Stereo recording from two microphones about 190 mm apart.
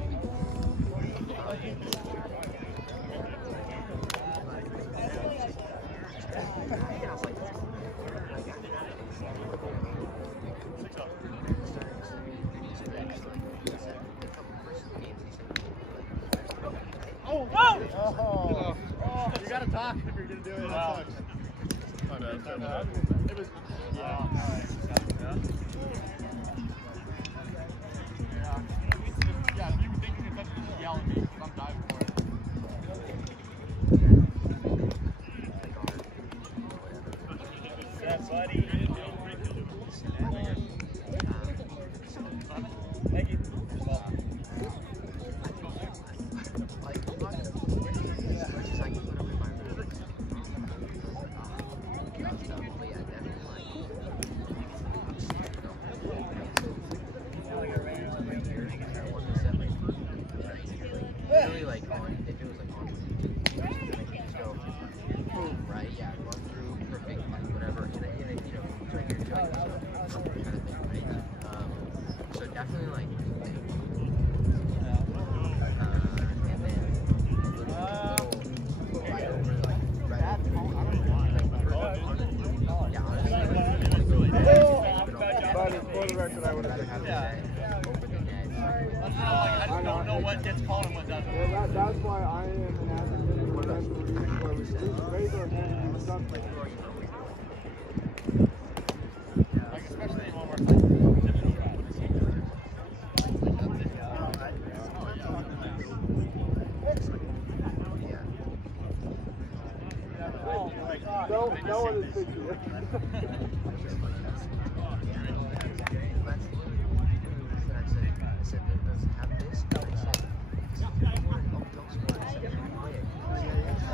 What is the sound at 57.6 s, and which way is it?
Music, 50° right (ahead or behind).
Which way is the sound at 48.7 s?
10° right (ahead or behind).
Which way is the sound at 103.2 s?
50° right (ahead or behind).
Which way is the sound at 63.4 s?
55° right (ahead or behind).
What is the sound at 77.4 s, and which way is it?
Run, 15° right (ahead or behind).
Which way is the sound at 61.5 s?
5° right (ahead or behind).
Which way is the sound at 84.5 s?
45° right (ahead or behind).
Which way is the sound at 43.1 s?
45° right (ahead or behind).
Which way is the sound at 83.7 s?
10° right (ahead or behind).